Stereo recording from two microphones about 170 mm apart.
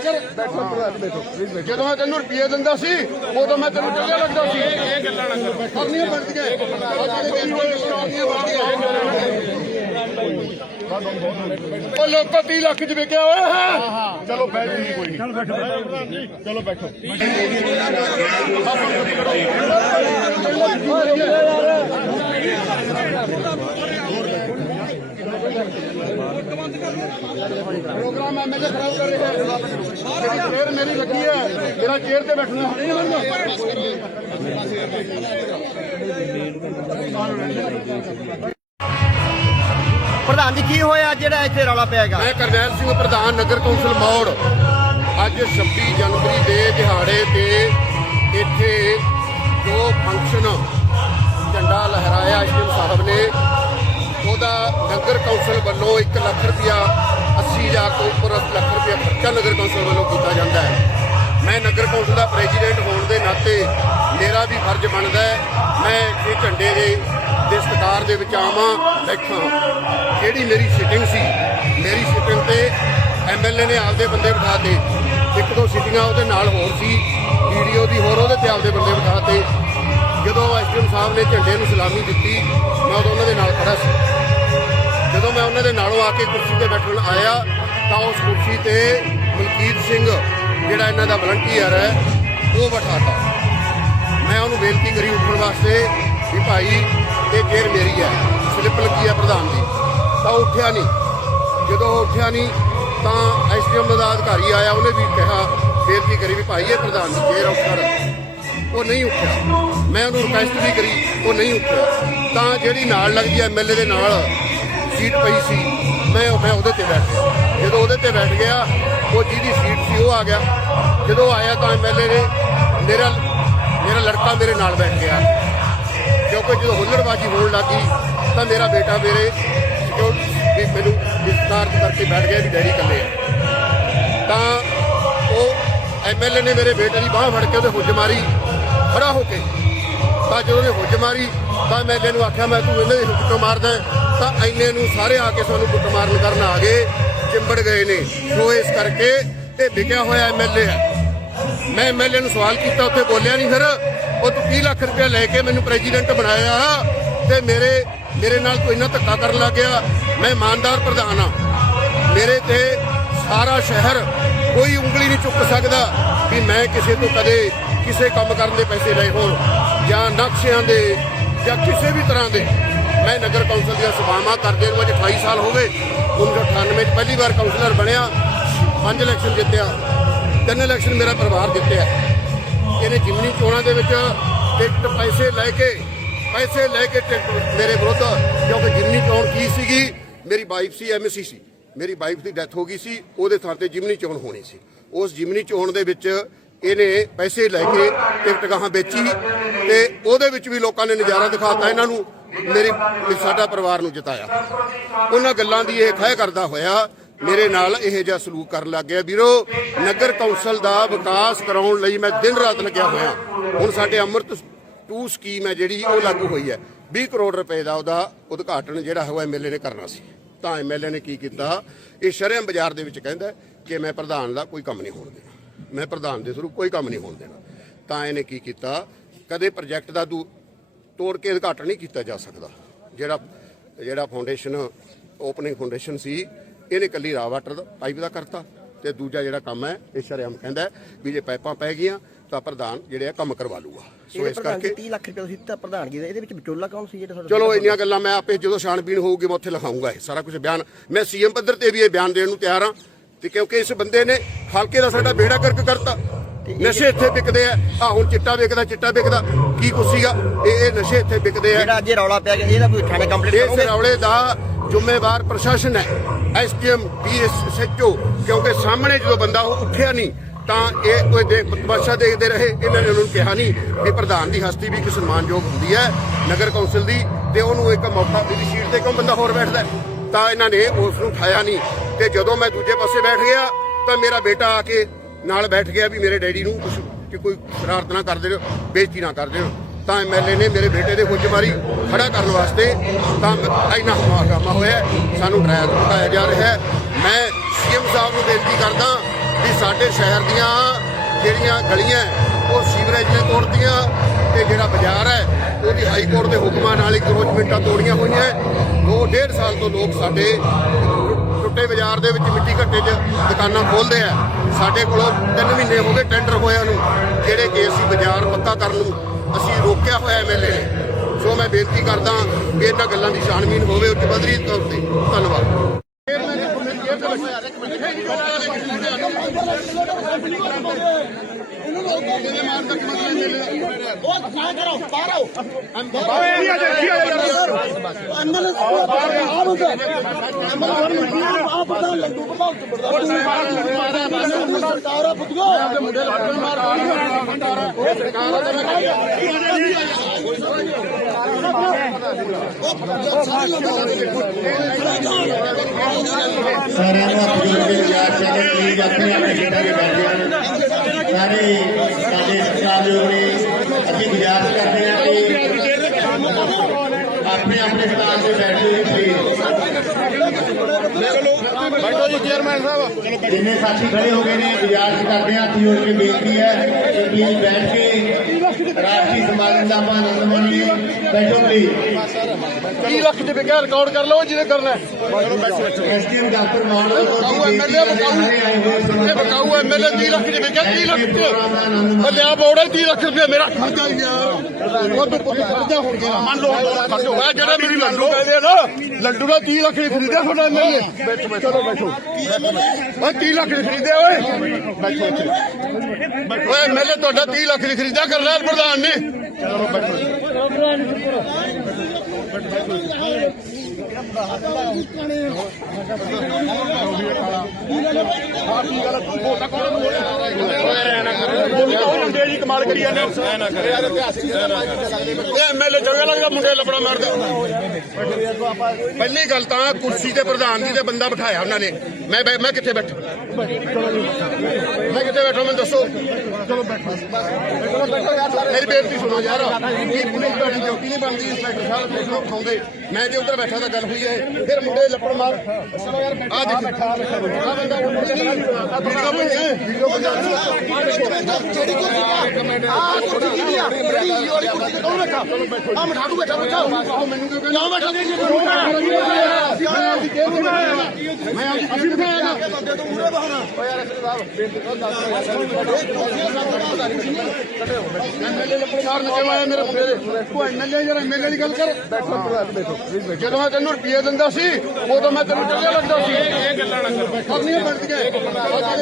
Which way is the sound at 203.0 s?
Centre (ahead or behind).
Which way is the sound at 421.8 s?
10° right (ahead or behind).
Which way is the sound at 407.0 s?
10° right (ahead or behind).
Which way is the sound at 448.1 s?
10° left (ahead or behind).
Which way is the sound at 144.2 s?
Centre (ahead or behind).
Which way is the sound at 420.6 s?
Centre (ahead or behind).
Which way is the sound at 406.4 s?
5° right (ahead or behind).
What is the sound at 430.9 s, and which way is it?
Speech, 5° right (ahead or behind).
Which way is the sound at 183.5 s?
5° left (ahead or behind).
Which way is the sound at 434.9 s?
Centre (ahead or behind).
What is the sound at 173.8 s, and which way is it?
A man's voice, centre (ahead or behind).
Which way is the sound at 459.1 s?
Centre (ahead or behind).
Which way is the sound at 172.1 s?
5° left (ahead or behind).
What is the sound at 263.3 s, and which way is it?
A man's voice, 5° left (ahead or behind).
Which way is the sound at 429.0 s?
10° right (ahead or behind).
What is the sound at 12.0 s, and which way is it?
Speech, 5° left (ahead or behind).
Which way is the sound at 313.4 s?
5° left (ahead or behind).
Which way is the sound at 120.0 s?
5° left (ahead or behind).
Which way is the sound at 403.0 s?
10° right (ahead or behind).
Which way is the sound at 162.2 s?
Centre (ahead or behind).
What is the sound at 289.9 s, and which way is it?
A man's voice, 5° left (ahead or behind).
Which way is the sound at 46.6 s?
Centre (ahead or behind).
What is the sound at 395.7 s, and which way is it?
A man's voice, centre (ahead or behind).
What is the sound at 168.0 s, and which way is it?
A man's voice, 5° left (ahead or behind).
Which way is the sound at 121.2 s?
10° left (ahead or behind).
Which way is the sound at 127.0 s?
5° left (ahead or behind).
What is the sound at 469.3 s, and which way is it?
A man's voice, 20° left (ahead or behind).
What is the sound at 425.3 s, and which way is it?
A man's voice, 15° right (ahead or behind).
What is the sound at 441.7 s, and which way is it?
Speech, centre (ahead or behind).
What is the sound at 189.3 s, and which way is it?
A man's voice, 5° left (ahead or behind).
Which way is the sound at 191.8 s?
Centre (ahead or behind).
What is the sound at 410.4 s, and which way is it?
A man's voice, 45° left (ahead or behind).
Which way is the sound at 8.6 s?
10° left (ahead or behind).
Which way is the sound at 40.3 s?
Centre (ahead or behind).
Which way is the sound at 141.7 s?
5° left (ahead or behind).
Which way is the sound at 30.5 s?
15° left (ahead or behind).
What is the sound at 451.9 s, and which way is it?
A man's voice, 40° left (ahead or behind).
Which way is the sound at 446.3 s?
Centre (ahead or behind).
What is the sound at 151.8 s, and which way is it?
A man's voice, centre (ahead or behind).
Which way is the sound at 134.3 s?
5° left (ahead or behind).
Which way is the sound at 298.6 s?
Centre (ahead or behind).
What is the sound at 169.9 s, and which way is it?
Speech, centre (ahead or behind).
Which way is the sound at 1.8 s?
5° left (ahead or behind).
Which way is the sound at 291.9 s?
5° left (ahead or behind).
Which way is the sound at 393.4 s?
20° right (ahead or behind).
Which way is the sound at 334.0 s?
35° left (ahead or behind).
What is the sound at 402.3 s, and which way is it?
Speech, 55° left (ahead or behind).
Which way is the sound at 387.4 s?
25° right (ahead or behind).